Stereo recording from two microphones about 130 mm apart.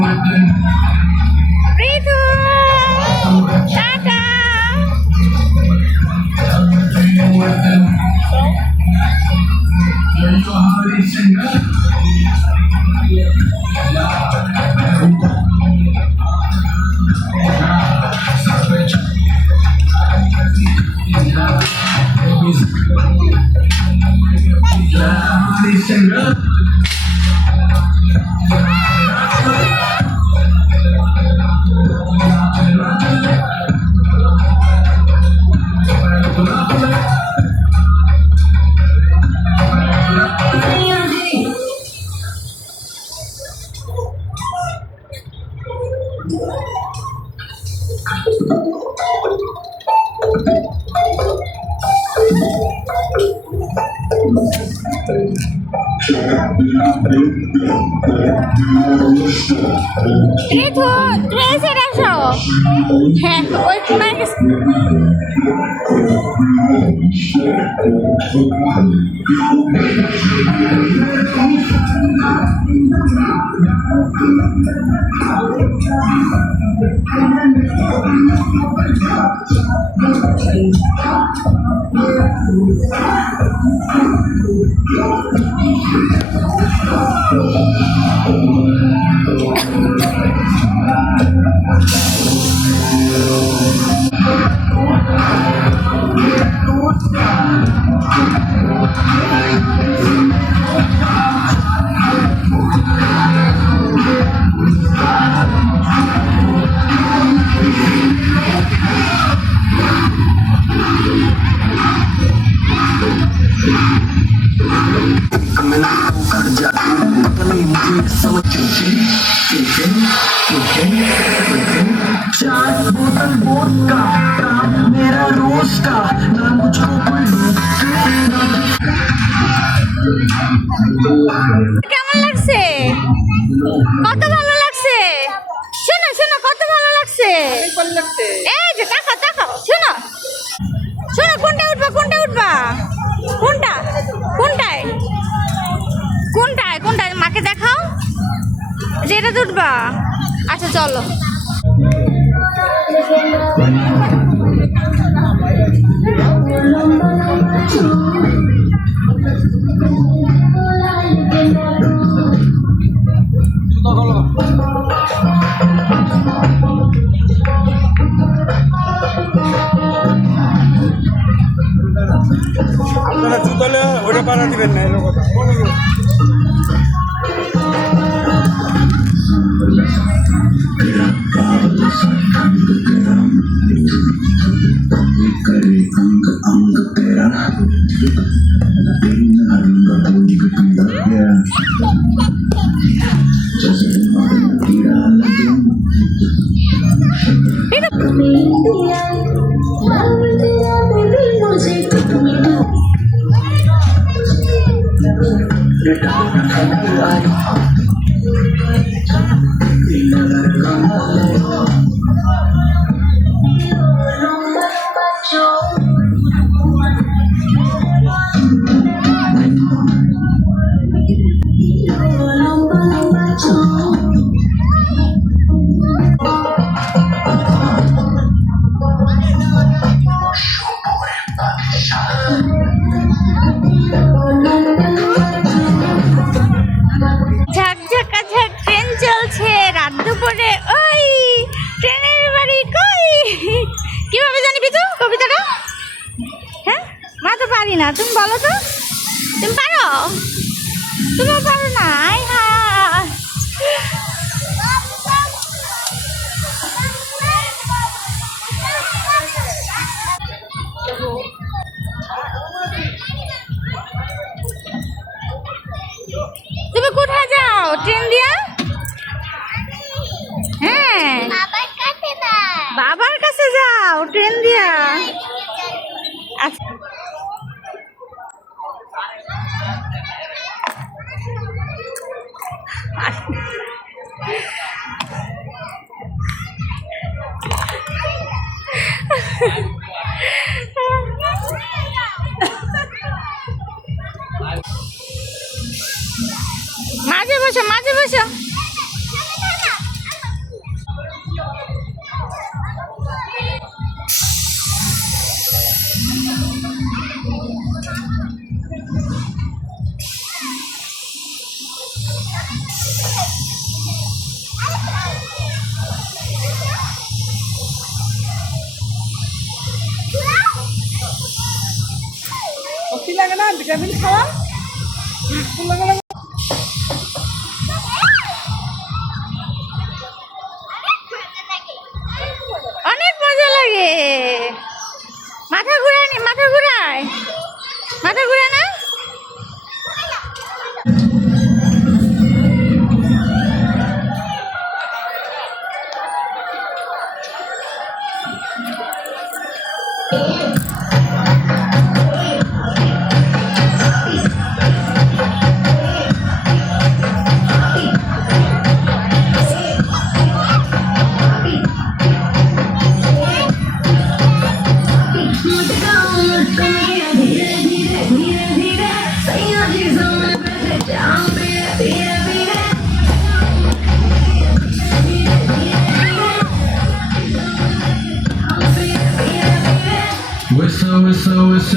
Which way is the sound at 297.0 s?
5° left (ahead or behind).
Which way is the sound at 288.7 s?
10° right (ahead or behind).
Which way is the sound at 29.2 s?
25° left (ahead or behind).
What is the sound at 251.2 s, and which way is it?
Music, 15° left (ahead or behind).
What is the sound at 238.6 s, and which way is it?
Music, centre (ahead or behind).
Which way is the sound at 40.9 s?
5° right (ahead or behind).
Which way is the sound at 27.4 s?
10° left (ahead or behind).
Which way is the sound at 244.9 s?
5° right (ahead or behind).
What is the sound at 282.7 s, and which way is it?
Dog, 5° left (ahead or behind).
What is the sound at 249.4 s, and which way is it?
Speech, centre (ahead or behind).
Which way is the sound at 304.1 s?
25° left (ahead or behind).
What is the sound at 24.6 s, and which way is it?
Music, centre (ahead or behind).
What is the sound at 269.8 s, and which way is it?
Music, 10° right (ahead or behind).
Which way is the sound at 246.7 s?
20° left (ahead or behind).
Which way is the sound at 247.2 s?
15° left (ahead or behind).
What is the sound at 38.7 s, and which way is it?
Music, 5° left (ahead or behind).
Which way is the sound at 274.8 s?
Centre (ahead or behind).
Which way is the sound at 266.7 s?
5° right (ahead or behind).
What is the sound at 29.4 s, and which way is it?
Music, 10° left (ahead or behind).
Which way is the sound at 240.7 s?
15° left (ahead or behind).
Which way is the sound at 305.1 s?
25° left (ahead or behind).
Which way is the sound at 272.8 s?
15° right (ahead or behind).